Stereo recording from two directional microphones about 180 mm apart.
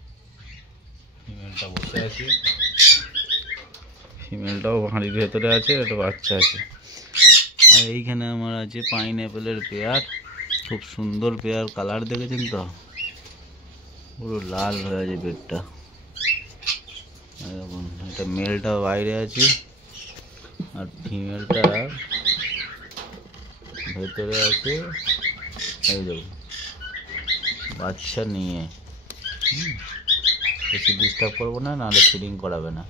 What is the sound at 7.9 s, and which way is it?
Speech, 10° right (ahead or behind).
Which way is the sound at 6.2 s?
20° right (ahead or behind).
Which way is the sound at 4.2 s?
10° right (ahead or behind).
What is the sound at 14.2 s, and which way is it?
Speech, 5° left (ahead or behind).